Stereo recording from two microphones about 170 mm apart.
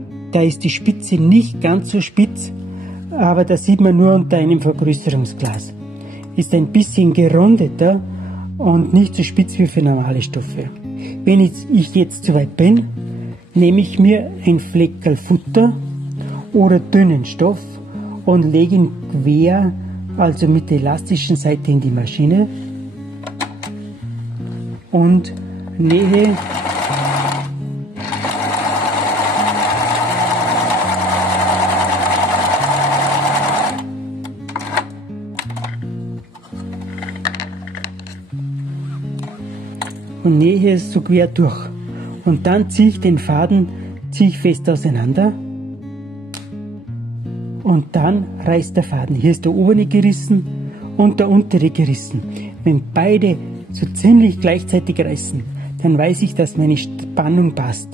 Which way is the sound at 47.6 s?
55° right (ahead or behind).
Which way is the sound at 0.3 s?
40° right (ahead or behind).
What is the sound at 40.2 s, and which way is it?
Speech, 65° right (ahead or behind).